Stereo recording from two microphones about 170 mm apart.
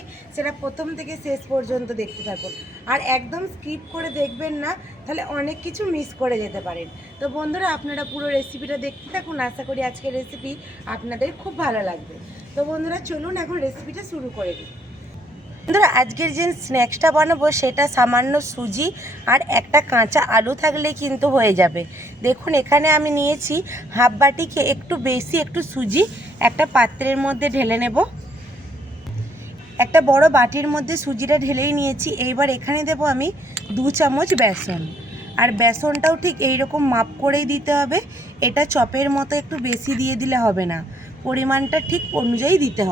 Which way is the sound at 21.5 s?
15° right (ahead or behind).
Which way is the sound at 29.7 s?
15° right (ahead or behind).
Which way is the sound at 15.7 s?
15° right (ahead or behind).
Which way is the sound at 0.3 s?
10° right (ahead or behind).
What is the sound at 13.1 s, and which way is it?
A woman's voice, 15° right (ahead or behind).